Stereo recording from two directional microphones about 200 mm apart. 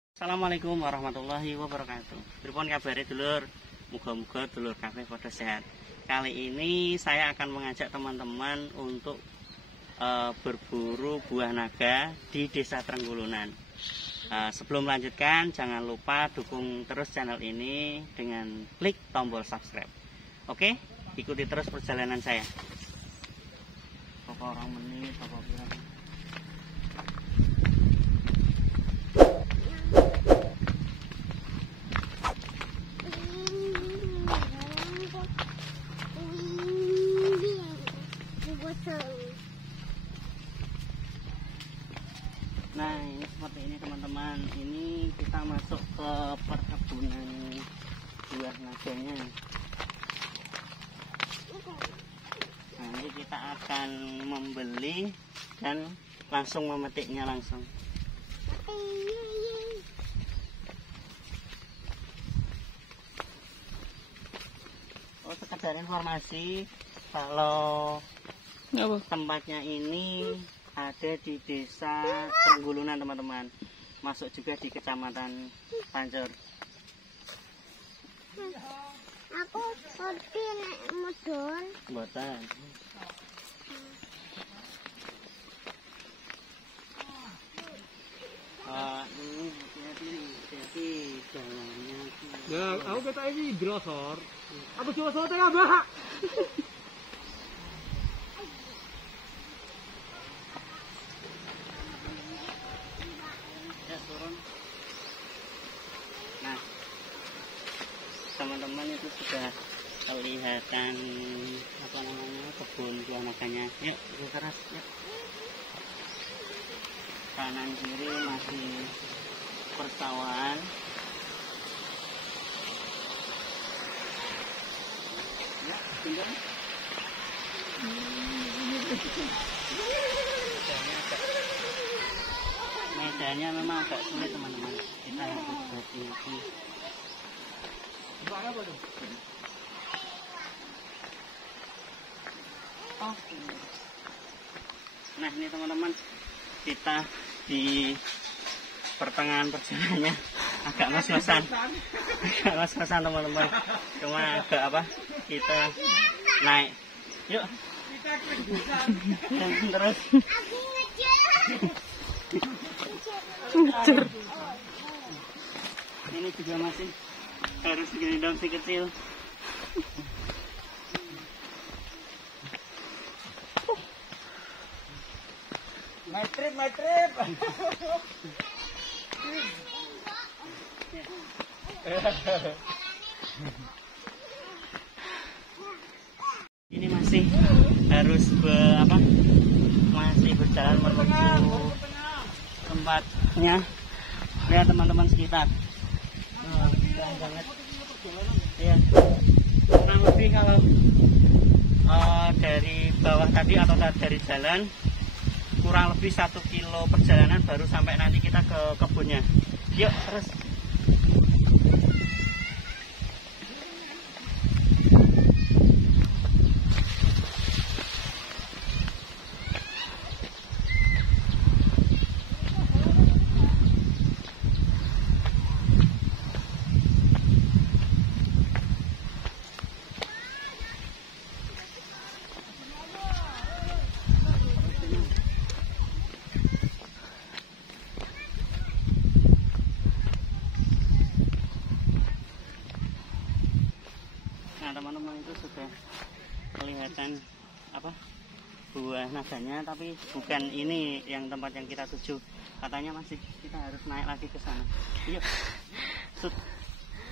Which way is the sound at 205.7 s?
Centre (ahead or behind).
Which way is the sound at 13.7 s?
20° left (ahead or behind).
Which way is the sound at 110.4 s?
35° right (ahead or behind).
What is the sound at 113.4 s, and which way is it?
Speech, 35° right (ahead or behind).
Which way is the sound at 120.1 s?
Centre (ahead or behind).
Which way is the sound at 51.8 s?
Centre (ahead or behind).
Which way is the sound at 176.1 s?
10° left (ahead or behind).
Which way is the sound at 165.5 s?
15° left (ahead or behind).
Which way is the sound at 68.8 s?
25° left (ahead or behind).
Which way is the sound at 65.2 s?
15° left (ahead or behind).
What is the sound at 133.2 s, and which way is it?
Speech, centre (ahead or behind).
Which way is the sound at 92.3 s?
Centre (ahead or behind).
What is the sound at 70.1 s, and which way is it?
Speech, 15° left (ahead or behind).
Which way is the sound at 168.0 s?
5° left (ahead or behind).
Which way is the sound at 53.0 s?
5° left (ahead or behind).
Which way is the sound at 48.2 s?
Centre (ahead or behind).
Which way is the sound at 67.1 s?
10° left (ahead or behind).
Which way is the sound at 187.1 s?
Centre (ahead or behind).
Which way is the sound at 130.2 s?
Centre (ahead or behind).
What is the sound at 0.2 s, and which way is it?
Speech, 5° right (ahead or behind).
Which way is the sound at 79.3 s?
10° left (ahead or behind).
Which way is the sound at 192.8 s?
10° left (ahead or behind).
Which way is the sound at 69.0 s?
10° left (ahead or behind).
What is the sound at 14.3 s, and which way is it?
Speech, centre (ahead or behind).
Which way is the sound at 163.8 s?
15° left (ahead or behind).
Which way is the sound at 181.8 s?
Centre (ahead or behind).